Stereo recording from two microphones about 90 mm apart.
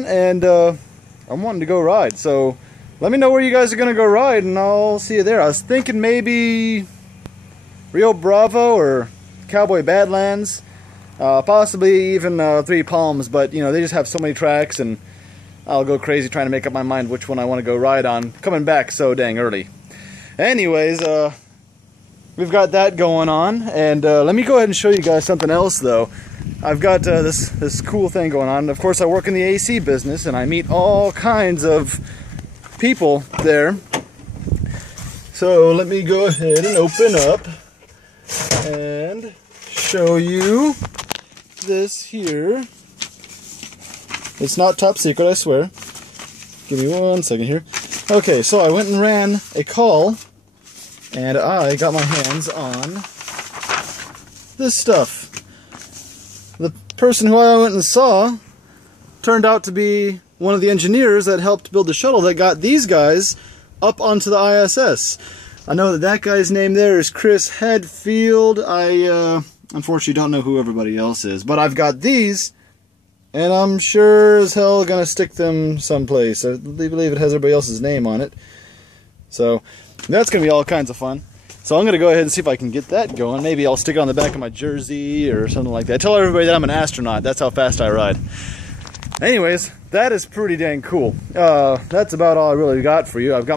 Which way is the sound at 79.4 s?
50° right (ahead or behind).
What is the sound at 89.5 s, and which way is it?
Speech, 15° right (ahead or behind).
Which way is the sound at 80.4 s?
5° right (ahead or behind).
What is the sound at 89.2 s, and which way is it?
Speech, 30° right (ahead or behind).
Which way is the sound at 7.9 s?
10° right (ahead or behind).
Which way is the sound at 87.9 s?
5° left (ahead or behind).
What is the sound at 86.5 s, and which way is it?
Speech, centre (ahead or behind).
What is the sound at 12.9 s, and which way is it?
Speech, 15° right (ahead or behind).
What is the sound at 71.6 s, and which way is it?
Speech, 35° right (ahead or behind).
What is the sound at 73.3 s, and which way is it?
Speech, 45° right (ahead or behind).